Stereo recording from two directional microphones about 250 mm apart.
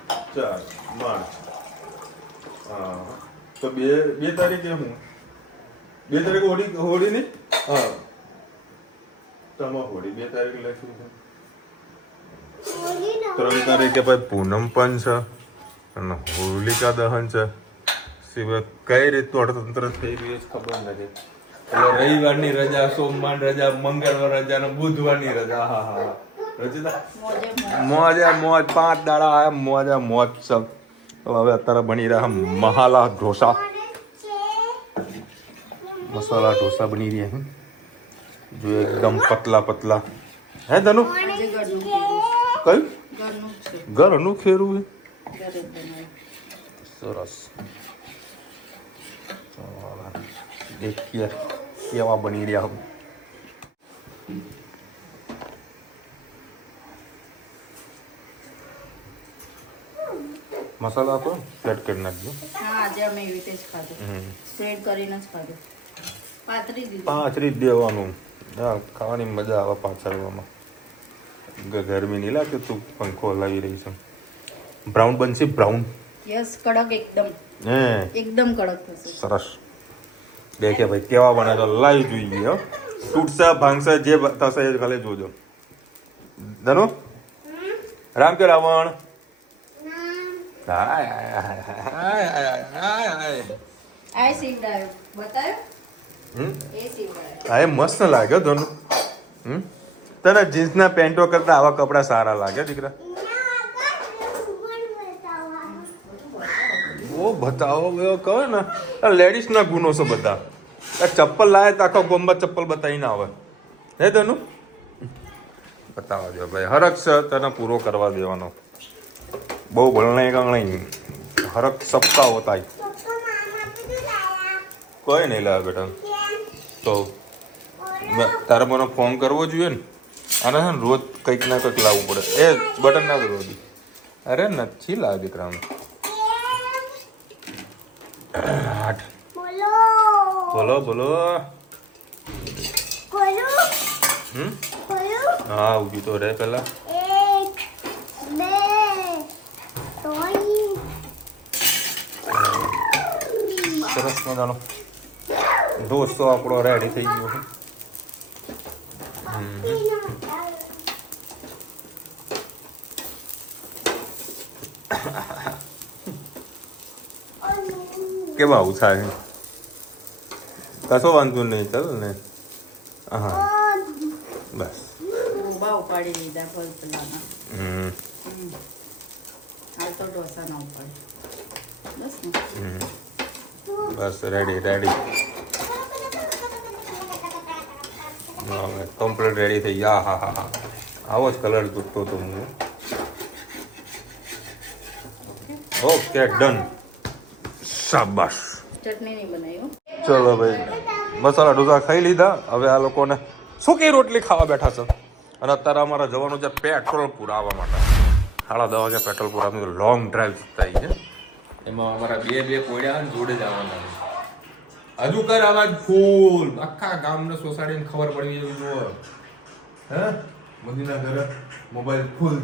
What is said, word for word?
ચાર માર્ચ. હા તો બે બે તારીખે હું બે તારીખે હોળી હોળી ની હા તમા હોળી બે તારીખ લખ્યું છે. ત્રણ તારીખે ભાઈ પૂનમ પણ છે અને હોલિકા દહન છે. સિવાય કઈ રીતનું અર્થતંત્ર થઈ રહ્યું છે ખબર નથી. એટલે રવિવારની રજા, સોમવાર રજા, મંગળવાર રજા અને બુધવારની રજા. હા હા મોજ મોજ પાંચ દાડા આયા મોજ મોજ છે. હવે અત્યારે બની રહ્યા મસાલા ઢોસા. મસાલા ઢોસા બની રહ્યા જો એકદમ પતલા પતલા. હે ધનુ કયું ઘરનું ખેરું સરસ. દેખીએ કેવા બની રહ્યા હું. મસાલા આપો સ્પ્રેડ કરી નાખજો. હા આજે અમે એવી રીતે જ ખાધું, સ્પ્રેડ કરીને જ ખાધું. પાતરી દીધું, પાતરી દેવાનું. હા ખાવાની મજા આવે પાછળવામાં. ગરમી નહીં લાગે તું પંખો હલાવી રહી છે. બ્રાઉન બનશે બ્રાઉન. યસ કડક એકદમ. હે એકદમ કડક થશે. સરસ. દેખે ભાઈ કેવા બને તો લાઈવ જોઈએ. હો તૂટશે ભાંગશે જે થશે એ ખાલી જોજો. ધનુ રામ કે રાવણ. મસ્ત લાગ્યો ધનુ. હમ તને જીન્સના પેન્ટો કરતા આવા કપડા સારા લાગે દીકરા. ઓ બતાવો કહો ને લેડીઝ ના ગુનો છે બધા. ચપ્પલ લાવે તો આખો ગોમ્બા ચપ્પલ બતાવીને આવે. હે તનું બતાવવા દો ભાઈ. હરક છે તને પૂરો કરવા દેવાનો. બહુ ભણણાઈ ગણાઈ હરક સપ્તાહ હોતા કોઈ નહીં લાવે બેટા. તો તારે મને ફોન કરવો જોઈએ ને. આને છે ને રોજ કંઈક ના કંઈક લાવવું પડે. એ બટન ના રોજ. અરે નથી લાવે દીકરા. બોલો બોલો. હમ હા ઉભી તો રહે પેલા. સરસ મજાનો ઢોસો આપણો રેડી થઈ ગયો છે. કેવા આવું થાય કશો વાંધો નહીં. ચાલ ને હા બસ ઉપાડી લીધા ફલફલાના. હમ હાલ તો ઢોસા ના ઉપાડે. બસ ને બસ રેડી રેડી કમ્પ્લીટ રેડી થઈ ગયા. હા હા હા આવો જ કલર જોતો હતો હું. Okay done. શાબાશ. ચટણી નહીં બનાવી. ચલો ભાઈ મસાલા ઢોસા ખાઈ લીધા. હવે આ લોકોને સૂકી રોટલી ખાવા બેઠા છે. અને અત્યારે અમારે જવાનું છે પેટ્રોલ પુરાવા માટે. સાડા દસ વાગે પેટ્રોલ પુરાવાની લોંગ ડ્રાઈવ થઈ છે. એમાં અમારા બે બે કોયડા જોડે જવાના. હજુ કર અવાજ ફૂલ આખા ગામને સોસાયટીને ખબર પડવી એવી જુઓ. હે મોદીના ઘરે મોબાઈલ ફૂલ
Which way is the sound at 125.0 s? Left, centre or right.
Centre.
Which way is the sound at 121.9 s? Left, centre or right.
Centre.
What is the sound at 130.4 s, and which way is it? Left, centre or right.
A man's voice, centre.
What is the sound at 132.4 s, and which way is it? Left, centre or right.
A man's voice, centre.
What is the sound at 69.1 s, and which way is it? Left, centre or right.
A man's voice, centre.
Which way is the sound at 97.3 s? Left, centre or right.
Centre.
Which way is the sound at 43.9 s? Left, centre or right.
Left.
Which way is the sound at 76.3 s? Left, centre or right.
Left.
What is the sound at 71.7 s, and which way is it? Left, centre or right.
A man's voice, centre.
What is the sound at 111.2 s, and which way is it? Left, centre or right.
A man's voice, centre.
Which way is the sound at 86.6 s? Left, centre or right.
Centre.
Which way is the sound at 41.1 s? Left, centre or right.
Left.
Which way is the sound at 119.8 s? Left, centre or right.
Centre.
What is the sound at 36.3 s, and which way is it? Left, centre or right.
Speech, centre.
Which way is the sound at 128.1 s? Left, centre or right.
Centre.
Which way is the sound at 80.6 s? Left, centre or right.
Centre.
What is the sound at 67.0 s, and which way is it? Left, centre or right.
A man's voice, centre.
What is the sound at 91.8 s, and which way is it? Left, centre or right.
A man's voice, centre.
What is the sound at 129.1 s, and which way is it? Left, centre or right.
A man's voice, centre.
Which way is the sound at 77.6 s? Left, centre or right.
Centre.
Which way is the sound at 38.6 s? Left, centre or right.
Centre.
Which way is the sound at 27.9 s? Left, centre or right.
Centre.